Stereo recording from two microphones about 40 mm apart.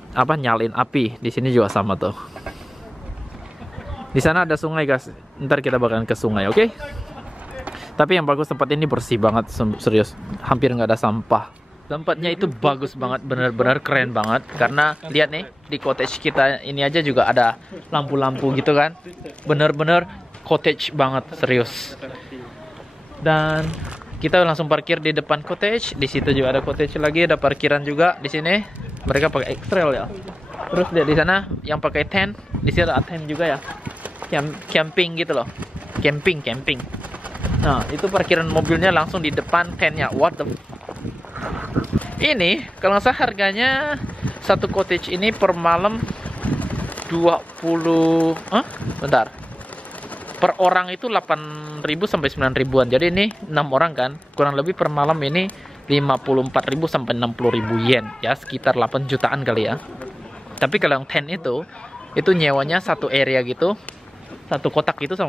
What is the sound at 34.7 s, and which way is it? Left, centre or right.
Speech, left.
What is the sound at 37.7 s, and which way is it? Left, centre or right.
Speech, right.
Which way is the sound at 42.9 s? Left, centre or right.
Centre.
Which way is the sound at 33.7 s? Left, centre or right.
Right.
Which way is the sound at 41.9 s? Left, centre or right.
Left.